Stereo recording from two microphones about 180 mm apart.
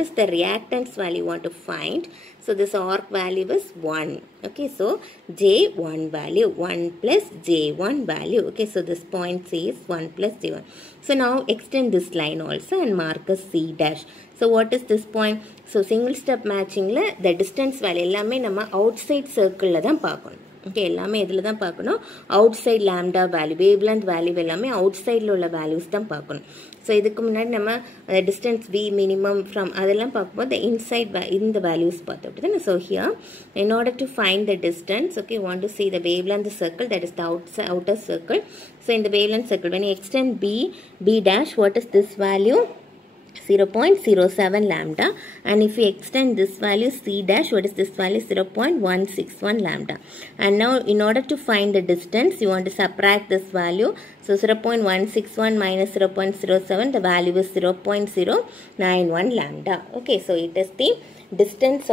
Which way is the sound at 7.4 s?
5° right (ahead or behind).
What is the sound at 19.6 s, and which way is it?
A woman's voice, 40° right (ahead or behind).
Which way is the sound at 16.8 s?
45° right (ahead or behind).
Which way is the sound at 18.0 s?
5° right (ahead or behind).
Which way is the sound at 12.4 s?
5° right (ahead or behind).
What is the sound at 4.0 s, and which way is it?
A woman's voice, 35° right (ahead or behind).